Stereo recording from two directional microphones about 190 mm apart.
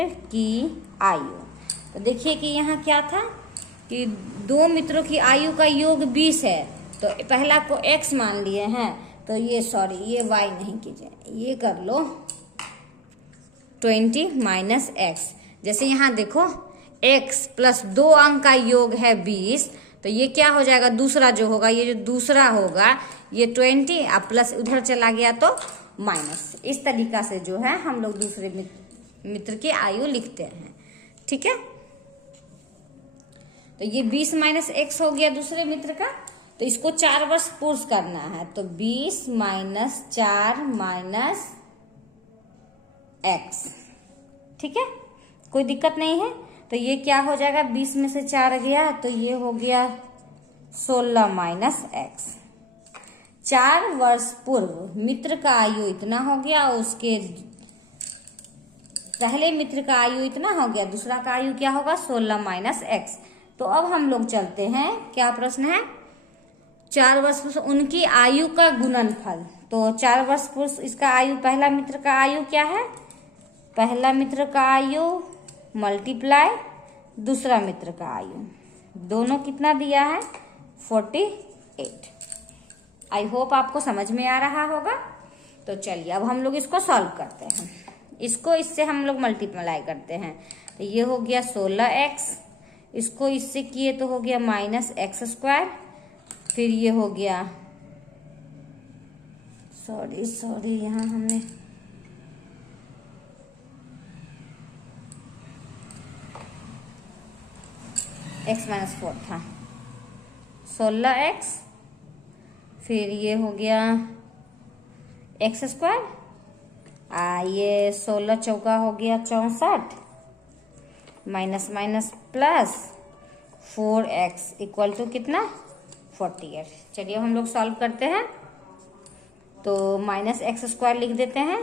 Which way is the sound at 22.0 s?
55° right (ahead or behind).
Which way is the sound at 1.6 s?
20° right (ahead or behind).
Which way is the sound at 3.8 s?
40° right (ahead or behind).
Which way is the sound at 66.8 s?
45° right (ahead or behind).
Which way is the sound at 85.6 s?
Centre (ahead or behind).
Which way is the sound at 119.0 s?
10° left (ahead or behind).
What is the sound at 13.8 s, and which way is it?
A woman's voice, 35° right (ahead or behind).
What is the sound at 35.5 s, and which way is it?
A woman's voice, 20° right (ahead or behind).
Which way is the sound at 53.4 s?
15° right (ahead or behind).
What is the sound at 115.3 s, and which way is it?
A woman's voice, 5° right (ahead or behind).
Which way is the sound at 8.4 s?
Centre (ahead or behind).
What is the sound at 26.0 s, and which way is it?
A woman's voice, 20° right (ahead or behind).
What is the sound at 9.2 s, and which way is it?
A woman's voice, 20° right (ahead or behind).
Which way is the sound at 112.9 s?
5° right (ahead or behind).